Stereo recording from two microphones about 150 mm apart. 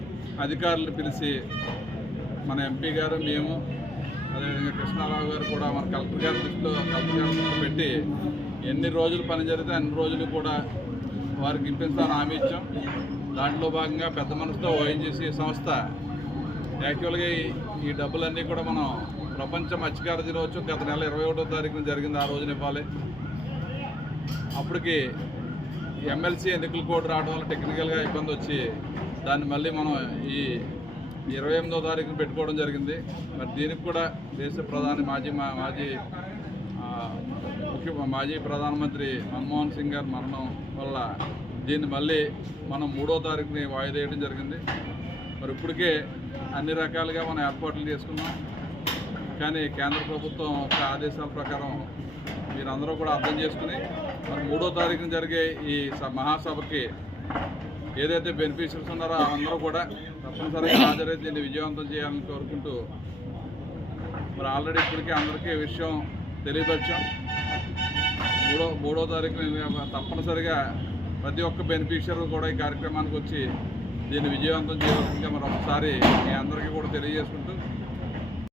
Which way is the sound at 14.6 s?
35° left (ahead or behind).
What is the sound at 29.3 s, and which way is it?
Speech, 35° left (ahead or behind).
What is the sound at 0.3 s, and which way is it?
Speech, 10° left (ahead or behind).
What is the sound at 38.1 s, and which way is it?
Speech, 5° left (ahead or behind).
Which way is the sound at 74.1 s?
15° left (ahead or behind).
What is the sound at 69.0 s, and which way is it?
Speech, 10° left (ahead or behind).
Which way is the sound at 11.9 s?
40° left (ahead or behind).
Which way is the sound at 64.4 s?
10° left (ahead or behind).